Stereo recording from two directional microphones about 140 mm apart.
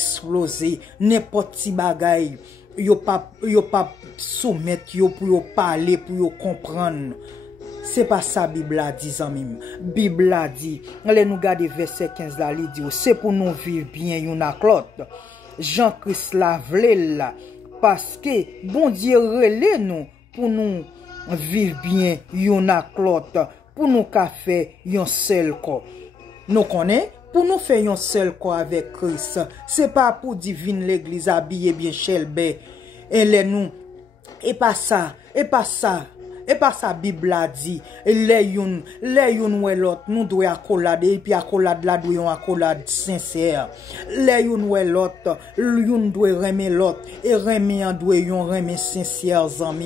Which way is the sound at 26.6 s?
15° right (ahead or behind).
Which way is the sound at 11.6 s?
35° left (ahead or behind).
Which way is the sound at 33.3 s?
15° right (ahead or behind).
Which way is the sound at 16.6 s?
10° right (ahead or behind).